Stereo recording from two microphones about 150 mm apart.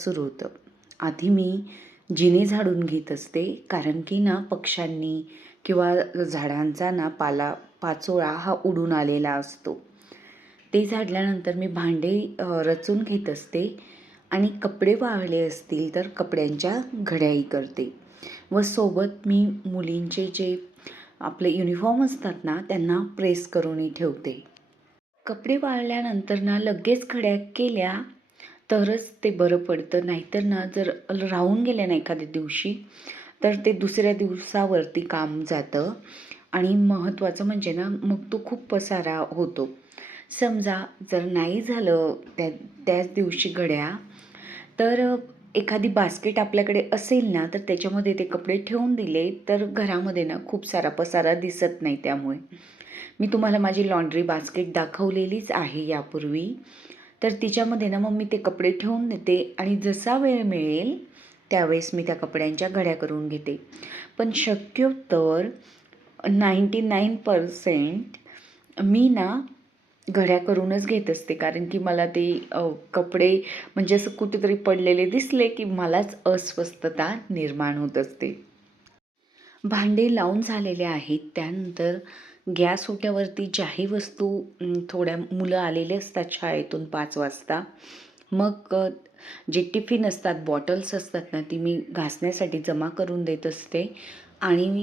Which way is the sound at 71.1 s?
10° right (ahead or behind).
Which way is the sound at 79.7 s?
20° right (ahead or behind).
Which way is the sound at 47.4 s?
15° right (ahead or behind).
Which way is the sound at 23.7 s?
20° right (ahead or behind).